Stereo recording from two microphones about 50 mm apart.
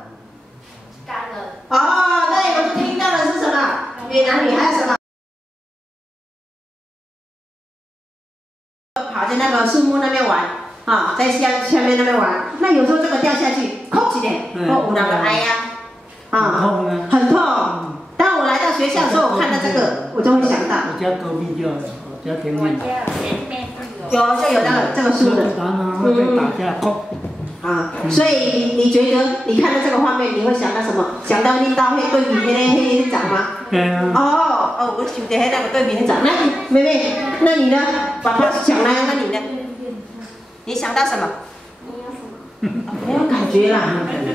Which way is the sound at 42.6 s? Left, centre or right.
Centre.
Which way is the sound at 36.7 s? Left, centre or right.
Centre.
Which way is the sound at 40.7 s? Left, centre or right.
Centre.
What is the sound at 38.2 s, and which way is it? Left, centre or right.
A woman's voice, centre.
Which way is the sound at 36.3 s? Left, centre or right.
Centre.